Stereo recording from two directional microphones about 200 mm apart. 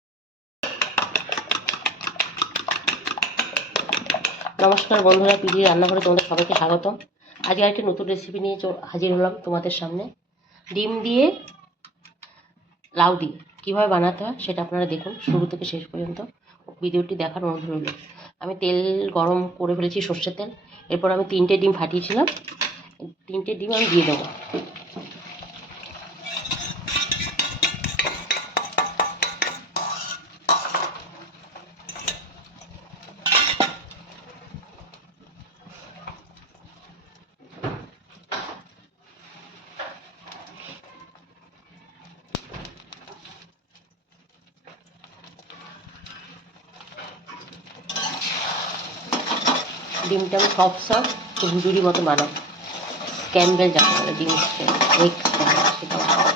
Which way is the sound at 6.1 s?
10° left (ahead or behind).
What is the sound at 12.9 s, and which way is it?
Speech, 5° left (ahead or behind).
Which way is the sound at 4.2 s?
10° left (ahead or behind).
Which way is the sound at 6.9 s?
30° left (ahead or behind).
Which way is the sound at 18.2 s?
5° left (ahead or behind).